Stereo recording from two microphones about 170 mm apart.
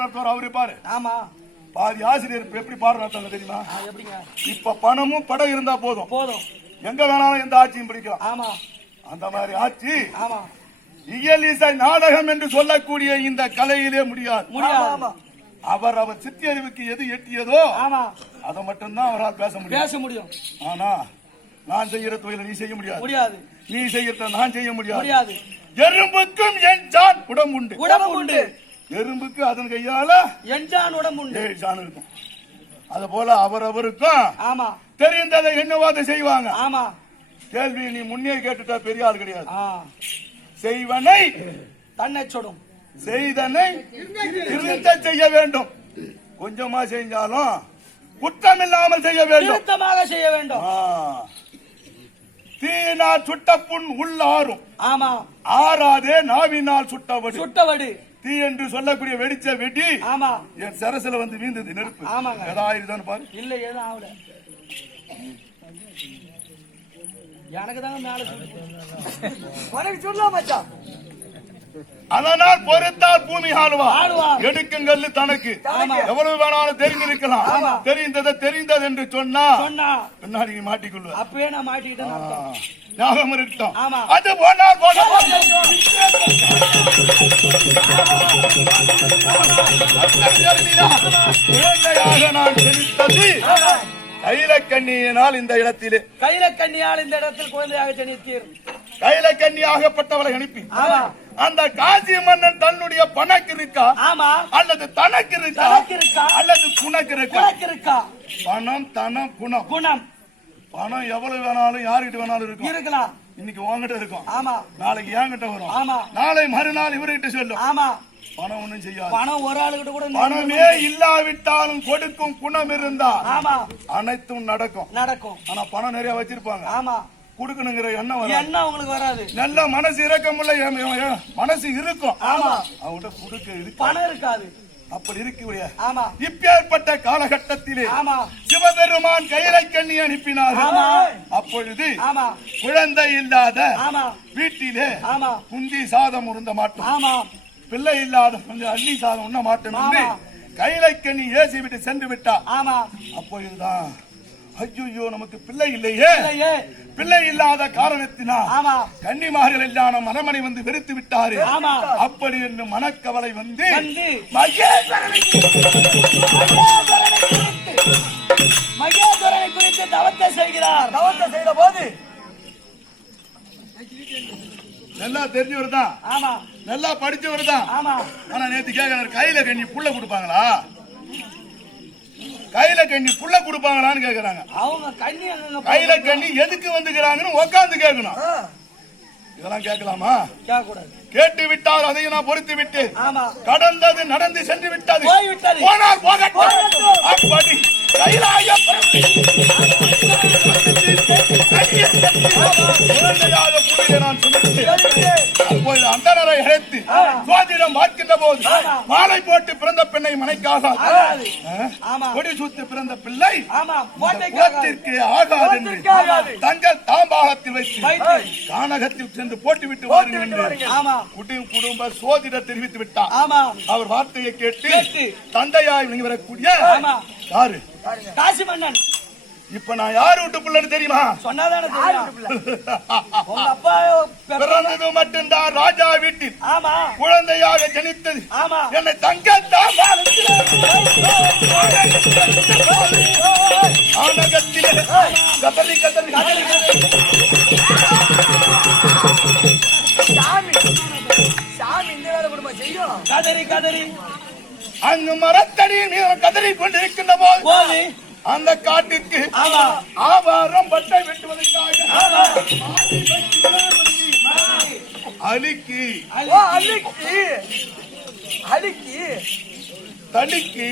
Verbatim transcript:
அவரு பாரு. ஆமா, பாதி ஆசிரியர் எப்படி பாடுறாங்க தெரியுமா? எப்படிங்க? இப்ப பணமும் படம் இருந்தா போதும் போதும் எங்க வேணாலும் எந்த ஆட்சியும் பிடிக்கும். ஆமா, அந்த மாதிரி ஆட்சி. ஆமா, இயல் இசை நாடகம் என்று சொல்லக்கூடிய இந்த கலையிலே முடியாது. முடியாது. அவர் அவர் சித்தியறிவுக்கு எது எட்டியதோ அதை மட்டும்தான் அவரால் பேச முடியும் பேச முடியும் ஆனா நான் செய்யற தொழிலை நீ செய்ய முடியாது முடியாது நீ செய்யறத நான் செய்ய முடியாது. எறும்புக்கும் என் ஜான் உடம்பு உண்டு உடம்பு உண்டு எறும்புக்கு அதன் கையால என் ஜான் உடம்பு உண்டு ஜான் இருக்கும். அது போல அவரவருக்கும் ஆமா தெரிந்ததை என்னவாத செய்வாங்க. ஆமா, கேள்வி நீ முன்னே கேட்டுட்டா பெரிய ஆள் கிடையாது. செய்வனை தன்னை சொடும் செய்தனை திருத்த செய்ய வேண்டும். கொஞ்சமா செஞ்சாலும் குற்றம் இல்லாமல் செய்ய வேண்டும் செய்ய வேண்டும். தீயினால் சுட்ட புண் உள்ளாரும். ஆமா, ஆறாதே நாவினால் சுட்டவடு சுட்டவடு தீ என்று சொல்லக்கூடிய வெடிச்ச வெடி. ஆமா, என் சரசுல வந்து வீழ்ந்தது நெருப்பு. ஆமாங்க, ஏதாவது பாரு. இல்ல ஏதோ ஆகல, எனக்கு தாங்க மேல உனக்கு சொல்லலாம் மச்சான். அதனால் பொறுத்தால் பூமி ஆளுவார் எடுக்குங்கல்லு தனக்கு எவ்வளவு வேணாலும் தெரிந்திருக்கலாம். தெரிந்ததை தெரிந்தது என்று சொன்னா பின்னாடி மாட்டிக்கொள்ளுவ. அப்பவே நான் மாட்டிக்கிட்டேன் ஞாபகம் இருக்கட்டும். அது போனால் போன நான் செலுத்தது கைலக்கண்ணியினால் இந்த இடத்திலே கைலக்கண்ணியால் இந்த இடத்தில் குழந்தையாக ஜனித்தீர். கைலக்கண்ணியாகப்பட்டவளை அனுப்பி அந்த காசி மன்னன் தன்னுடைய பணக்கு இருக்கா அல்லது தனக்கு இருக்கா அல்லது குணக்கு இருக்கா? பணம் தனம் குணம். குணம் பணம் எவ்வளவு வேணாலும் யாருகிட்ட வேணாலும் இருக்கும் இருக்கலாம். இன்னைக்கு உங்ககிட்ட இருக்கும். ஆமா, நாளைக்கு என்கிட்ட வரும். ஆமா, நாளை மறுநாள் இவர்கிட்ட சொல்லும். ஆமா, பணம் ஒண்ணும் செய்யாது. பணம் ஒரு ஆளுகிட்ட கூட பணமே இல்லாவிட்டாலும் கொடுக்கும் குணம் இருந்தா ஆமா அனைத்தும் நடக்கும் நடக்கும். ஆனா பணம் நிறைய வச்சிருப்பாங்க. ஆமா, கொடுக்கணுங்கிற எண்ணம் எண்ணம் உங்களுக்கு வராது. நல்ல மனசு இறக்கமுள்ள மனசு இருக்கும். ஆமா, அவங்ககிட்ட கொடுக்க இருக்கு பணம் இருக்காது. அப்படி இருக்கு. ஆமா, இப்பேற்பட்ட காலகட்டத்திலே சிவபெருமான் கைலக்கண்ணி அனுப்பினார். அப்பொழுது குழந்தை இல்லாத வீட்டிலே குந்தி சாதம் உருந்த மாட்டோம், பிள்ளை இல்லாத அள்ளி சாதம் உண்ண மாட்டோம் என்று கைலக்கண்ணி ஏசி விட்டு சென்று விட்டார். அப்பொழுதுதான் ஐயோ நமக்கு பிள்ளை இல்லையே, பிள்ளை இல்லாத காரணத்தினால் கன்னிமார்கள் எல்லாம் மனமனை வந்து வெறுத்து விட்டாரு. அப்படி என்று மனக்கவலை வந்து மகேஸ்வரனை குறித்து தவத்தை செய்கிறார். தவத்தை செய்த போது நல்லா தெரிஞ்சவர் தான். ஆமா, நல்லா படிச்சவர் தான். ஆமா, ஆனா நேத்து கேட்கிறார் கையில கண்ணி புள்ள கொடுப்பாங்களா, கையில கண்ணி புள்ள கொடுப்பாங்களான்னு கேக்குறாங்க. அவங்க கண்ணி கையில கண்ணி எதுக்கு வந்துக்கிறாங்கன்னு உட்காந்து கேட்கணும். இதெல்லாம் கேட்கலாமா? கேட்டு விட்டால் அதையும் நான் பொறுத்து விட்டு கடந்தது நடந்து சென்று விட்டது. போனால் போகட்டும். அப்படி அப்போது அந்தனரை அழைத்து சோதிடம் பார்க்கின்ற போது மாலை போட்டு பிறந்த பெண்ணை மனைக்காக கொடி சூத்து பிறந்த பிள்ளை குலத்திற்கு ஆகாது என்று தங்கள் தாம்பாகத்தில் வைத்து கானகத்தில் சென்று போட்டுவிட்டு வாருங்கள் என்று குடும்ப சோதிடர் தெரிவித்து விட்டார். அவர் வார்த்தையை கேட்டு தந்தையாய் விளங்கி வரக்கூடிய யாரு காசி மன்னன். இப்ப நான் யாரு விட்டு பிள்ளைன்னு தெரியுமா? சொன்னாதானே பிறந்தது மட்டும்தான் ராஜா வீட்டில் குழந்தையாக ஜனித்தது. என்னை தங்கத்தான் கதறி கதறி கதறி கதறி அங்கு மரத்தடியில் கதறி கொண்டிருக்கின்ற போது அந்த காட்டிற்கு ஆவாரம் பட்டை வெட்டுவதற்காக அலிக்கி அலிக்கி அலிக்கி தலிக்கி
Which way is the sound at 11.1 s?
15° left (ahead or behind).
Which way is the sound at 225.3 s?
10° left (ahead or behind).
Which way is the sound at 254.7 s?
5° left (ahead or behind).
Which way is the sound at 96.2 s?
35° left (ahead or behind).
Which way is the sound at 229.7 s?
Centre (ahead or behind).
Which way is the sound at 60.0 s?
35° left (ahead or behind).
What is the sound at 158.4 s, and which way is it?
A man's voice, 25° left (ahead or behind).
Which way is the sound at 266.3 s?
10° right (ahead or behind).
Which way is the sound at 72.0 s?
Centre (ahead or behind).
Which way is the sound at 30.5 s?
35° left (ahead or behind).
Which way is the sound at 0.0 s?
15° left (ahead or behind).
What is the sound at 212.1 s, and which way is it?
A man's voice, 5° left (ahead or behind).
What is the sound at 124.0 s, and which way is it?
A man's voice, 15° left (ahead or behind).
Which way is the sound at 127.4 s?
10° left (ahead or behind).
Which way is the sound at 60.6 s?
10° left (ahead or behind).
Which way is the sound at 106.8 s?
5° left (ahead or behind).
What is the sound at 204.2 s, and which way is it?
Music, 10° right (ahead or behind).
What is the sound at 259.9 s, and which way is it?
Speech, 5° left (ahead or behind).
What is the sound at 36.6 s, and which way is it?
A man's voice, 35° left (ahead or behind).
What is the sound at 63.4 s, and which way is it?
Speech, 35° left (ahead or behind).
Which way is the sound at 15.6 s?
10° left (ahead or behind).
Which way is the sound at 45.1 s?
15° left (ahead or behind).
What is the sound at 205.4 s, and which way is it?
Music, centre (ahead or behind).